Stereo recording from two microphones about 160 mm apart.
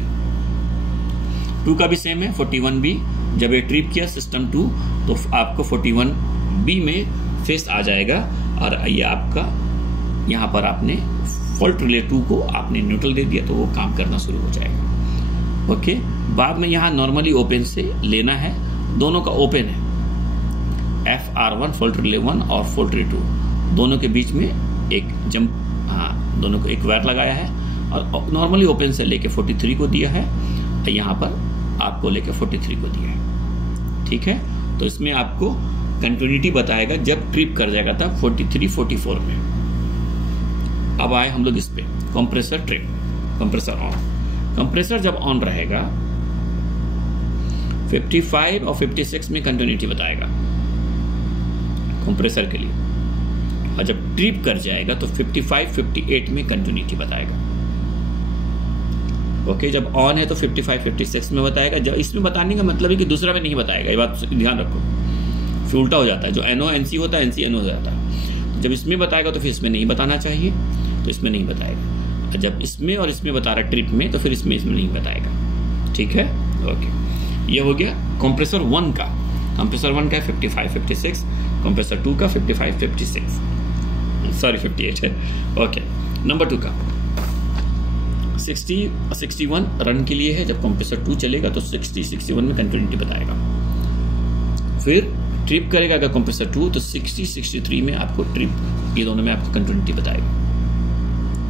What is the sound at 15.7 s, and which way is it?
Speech, 60° right (ahead or behind).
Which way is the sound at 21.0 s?
60° right (ahead or behind).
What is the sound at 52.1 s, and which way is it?
Speech, 55° right (ahead or behind).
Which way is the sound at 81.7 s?
60° right (ahead or behind).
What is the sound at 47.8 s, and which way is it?
Speech, 60° right (ahead or behind).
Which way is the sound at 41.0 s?
55° right (ahead or behind).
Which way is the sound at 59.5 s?
55° right (ahead or behind).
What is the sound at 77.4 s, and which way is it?
Speech, 55° right (ahead or behind).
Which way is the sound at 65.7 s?
60° right (ahead or behind).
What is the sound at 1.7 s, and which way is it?
Speech, 60° right (ahead or behind).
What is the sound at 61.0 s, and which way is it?
Speech, 55° right (ahead or behind).